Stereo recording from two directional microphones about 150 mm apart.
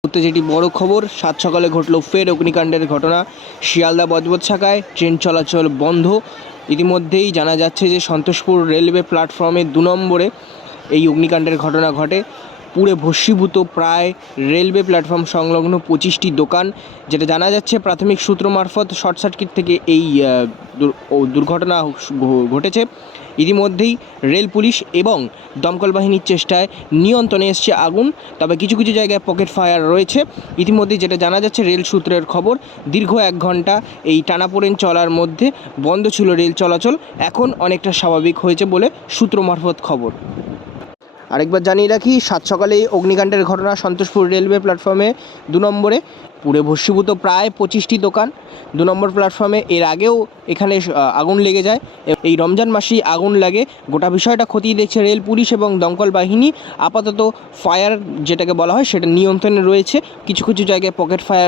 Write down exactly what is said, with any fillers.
যেটি বড় খবর, সাত সকালে ঘটল ফের অগ্নিকাণ্ডের ঘটনা। শিয়ালদা বজবজ শাখায় ট্রেন চলাচল বন্ধ। ইতিমধ্যেই জানা যাচ্ছে যে সন্তোষপুর রেলওয়ে প্ল্যাটফর্মে দু নম্বরে এই অগ্নিকাণ্ডের ঘটনা ঘটে। পুরে ভস্মীভূত প্রায় রেলওয়ে প্ল্যাটফর্ম সংলগ্ন পঁচিশটি দোকান। যেটা জানা যাচ্ছে প্রাথমিক সূত্র মারফত শর্ট সার্কিট থেকে এই দুর্ঘটনা ঘটেছে। ইতিমধ্যেই রেল পুলিশ এবং দমকল বাহিনীর চেষ্টায় নিয়ন্ত্রণে এসছে আগুন, তবে কিছু কিছু জায়গায় পকেট ফায়ার রয়েছে। ইতিমধ্যেই যেটা জানা যাচ্ছে রেল সূত্রের খবর, দীর্ঘ এক ঘন্টা এই টানাপোড়েন চলার মধ্যে বন্ধ ছিল রেল চলাচল, এখন অনেকটা স্বাভাবিক হয়েছে বলে সূত্র মারফত খবর। আরেকবার জানিয়ে রাখি, সাত সকালে অগ্নিকাণ্ডের ঘটনা সন্তোষপুর রেলওয়ে প্ল্যাটফর্মে দু নম্বরে পুরে ভস্মীভূত প্রায় পঁচিশটি দোকান। দু নম্বর প্ল্যাটফর্মে এর আগেও এখানে আগুন লেগে যায়। এই রমজান মাসেই আগুন লাগে। গোটা বিষয়টা খতিয়ে দেখছে রেল পুলিশ এবং দমকল বাহিনী। আপাতত ফায়ার যেটাকে বলা হয় সেটা নিয়ন্ত্রণে রয়েছে। কিছু কিছু জায়গায় পকেট ফায়ার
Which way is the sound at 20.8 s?
50° left (ahead or behind).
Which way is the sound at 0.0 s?
45° left (ahead or behind).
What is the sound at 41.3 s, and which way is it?
Speech, 25° left (ahead or behind).